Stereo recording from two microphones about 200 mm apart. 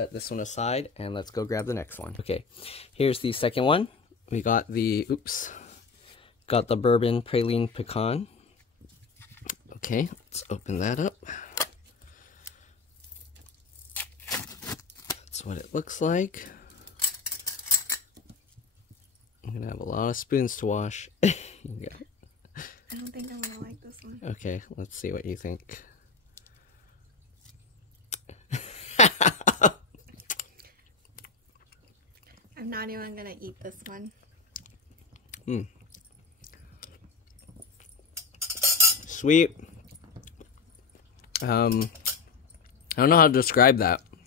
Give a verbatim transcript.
Set this one aside and let's go grab the next one. Okay, here's the second one. We got the, oops, got the bourbon praline pecan. Okay, let's open that up. That's what it looks like. I'm gonna have a lot of spoons to wash. Yeah. I don't think I'm gonna like this one. Okay, let's see what you think. I'm not even gonna eat this one. Hmm. Sweet. Um, I don't know how to describe that.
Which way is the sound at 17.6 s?
15° left (ahead or behind).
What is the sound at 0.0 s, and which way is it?
Speech, 55° left (ahead or behind).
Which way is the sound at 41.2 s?
50° left (ahead or behind).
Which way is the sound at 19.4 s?
40° left (ahead or behind).